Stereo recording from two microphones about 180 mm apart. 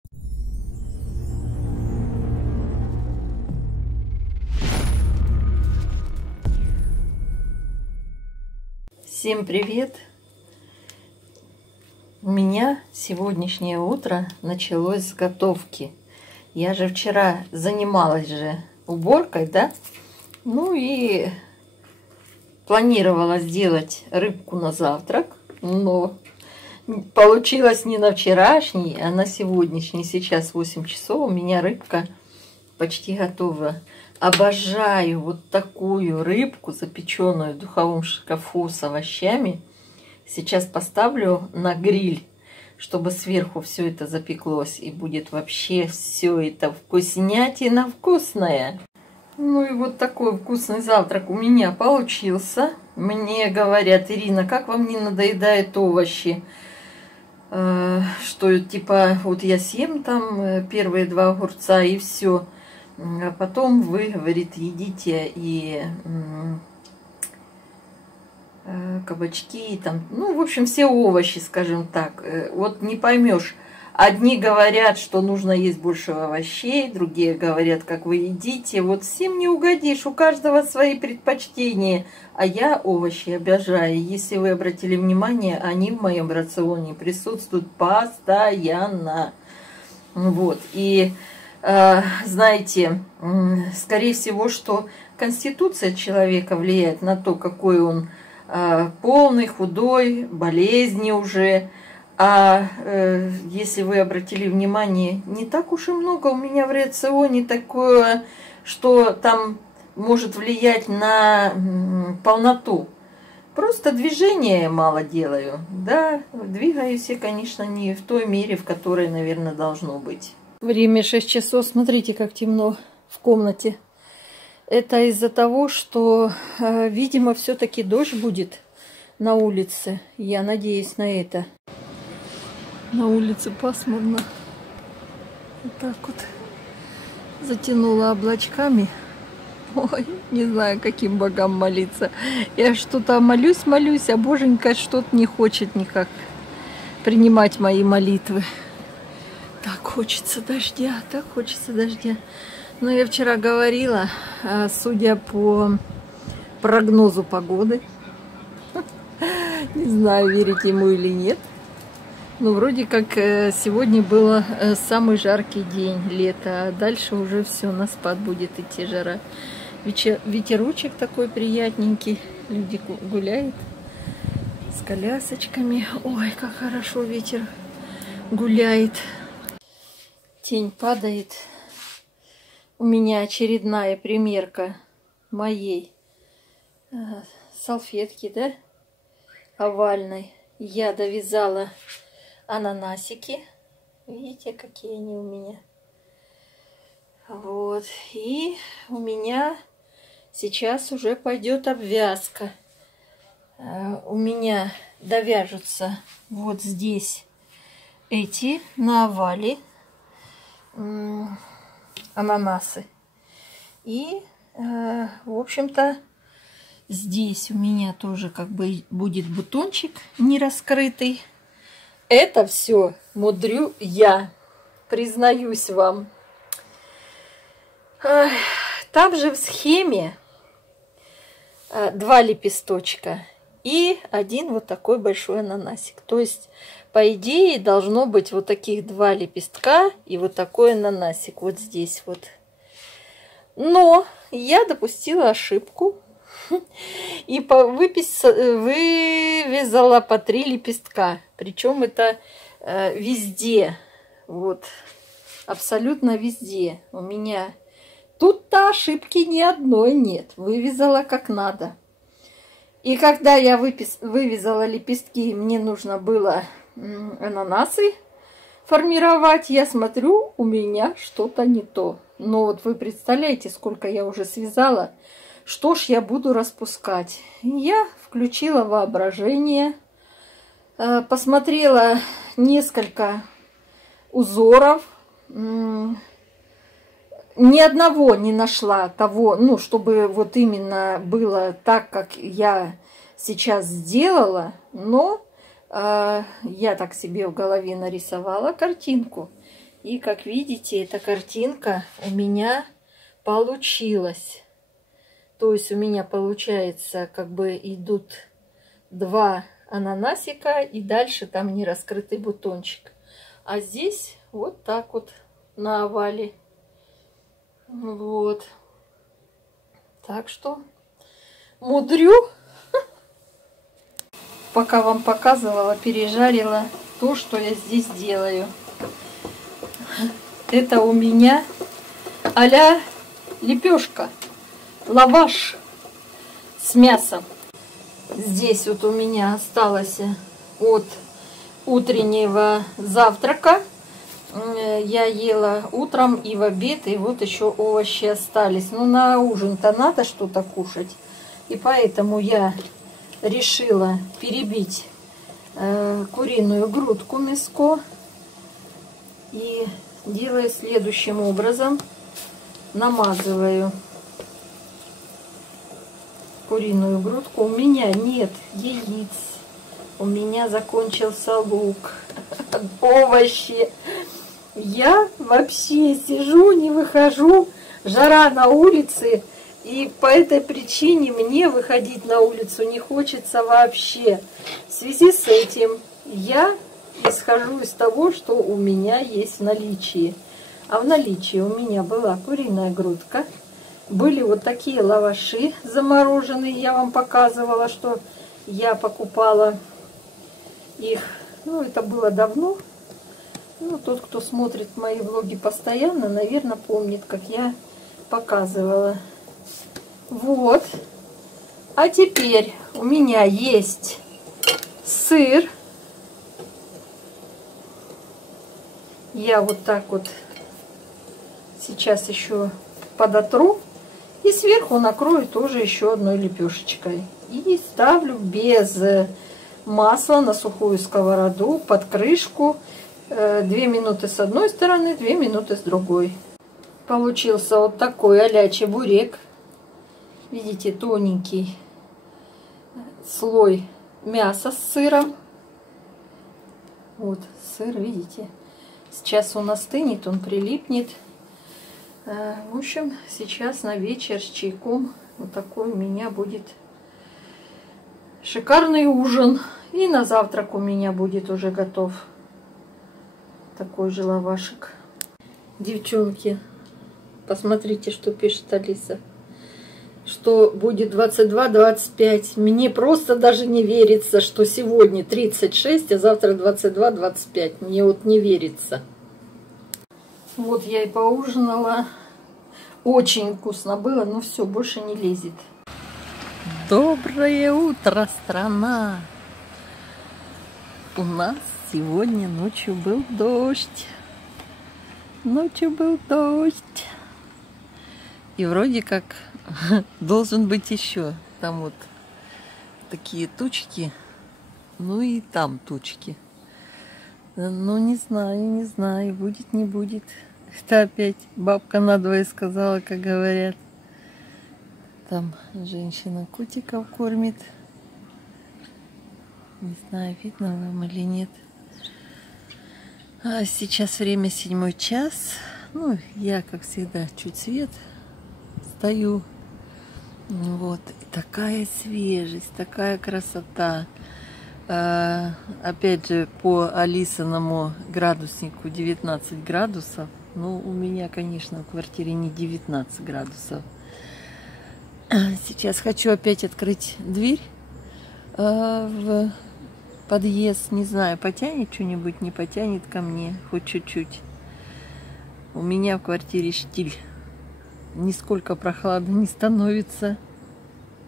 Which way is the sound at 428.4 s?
15° left (ahead or behind).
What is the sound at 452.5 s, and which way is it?
Speech, 5° right (ahead or behind).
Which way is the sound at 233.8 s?
Centre (ahead or behind).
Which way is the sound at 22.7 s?
5° left (ahead or behind).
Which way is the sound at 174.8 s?
10° right (ahead or behind).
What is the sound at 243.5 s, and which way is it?
A woman's voice, 5° right (ahead or behind).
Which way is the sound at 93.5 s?
5° left (ahead or behind).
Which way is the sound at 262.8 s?
20° right (ahead or behind).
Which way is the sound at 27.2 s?
5° left (ahead or behind).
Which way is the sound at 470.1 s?
10° right (ahead or behind).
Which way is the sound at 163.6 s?
5° left (ahead or behind).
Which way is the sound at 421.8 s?
10° left (ahead or behind).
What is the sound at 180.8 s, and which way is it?
Speech, 25° right (ahead or behind).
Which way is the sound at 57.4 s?
Centre (ahead or behind).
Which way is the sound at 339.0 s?
10° left (ahead or behind).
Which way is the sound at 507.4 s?
20° right (ahead or behind).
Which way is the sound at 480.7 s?
10° right (ahead or behind).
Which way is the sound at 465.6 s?
10° right (ahead or behind).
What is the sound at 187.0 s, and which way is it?
Speech, 5° left (ahead or behind).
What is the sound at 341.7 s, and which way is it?
Speech, centre (ahead or behind).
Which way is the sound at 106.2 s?
5° left (ahead or behind).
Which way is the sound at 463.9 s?
5° right (ahead or behind).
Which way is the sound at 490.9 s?
Centre (ahead or behind).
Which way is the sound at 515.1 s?
20° right (ahead or behind).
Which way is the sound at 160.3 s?
15° right (ahead or behind).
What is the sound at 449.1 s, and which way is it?
Speech, centre (ahead or behind).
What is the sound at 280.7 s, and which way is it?
Speech, 15° right (ahead or behind).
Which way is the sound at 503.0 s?
Centre (ahead or behind).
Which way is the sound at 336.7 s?
Centre (ahead or behind).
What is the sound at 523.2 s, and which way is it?
Speech, 5° left (ahead or behind).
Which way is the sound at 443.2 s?
Centre (ahead or behind).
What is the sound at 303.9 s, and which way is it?
A woman's voice, 10° right (ahead or behind).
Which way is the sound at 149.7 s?
Centre (ahead or behind).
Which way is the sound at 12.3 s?
5° left (ahead or behind).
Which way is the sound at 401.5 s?
20° left (ahead or behind).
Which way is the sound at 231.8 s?
5° left (ahead or behind).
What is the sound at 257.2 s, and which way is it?
Speech, centre (ahead or behind).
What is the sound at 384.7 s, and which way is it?
Speech, 15° left (ahead or behind).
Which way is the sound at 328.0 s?
5° left (ahead or behind).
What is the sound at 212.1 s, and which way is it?
Speech, 5° right (ahead or behind).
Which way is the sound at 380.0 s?
10° left (ahead or behind).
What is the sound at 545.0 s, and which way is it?
A woman's voice, 5° left (ahead or behind).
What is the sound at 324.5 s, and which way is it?
A woman's voice, 10° right (ahead or behind).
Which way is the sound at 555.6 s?
5° left (ahead or behind).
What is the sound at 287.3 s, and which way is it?
Speech, 10° right (ahead or behind).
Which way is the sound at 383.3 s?
10° left (ahead or behind).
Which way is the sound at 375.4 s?
20° left (ahead or behind).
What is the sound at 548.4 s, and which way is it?
A woman's voice, 25° left (ahead or behind).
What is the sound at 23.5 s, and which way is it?
Speech, 5° left (ahead or behind).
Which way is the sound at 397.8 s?
20° left (ahead or behind).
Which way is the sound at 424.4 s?
15° left (ahead or behind).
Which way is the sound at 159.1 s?
15° right (ahead or behind).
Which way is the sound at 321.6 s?
Centre (ahead or behind).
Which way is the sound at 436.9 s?
Centre (ahead or behind).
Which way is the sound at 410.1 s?
15° left (ahead or behind).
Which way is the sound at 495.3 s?
10° right (ahead or behind).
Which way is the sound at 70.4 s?
5° left (ahead or behind).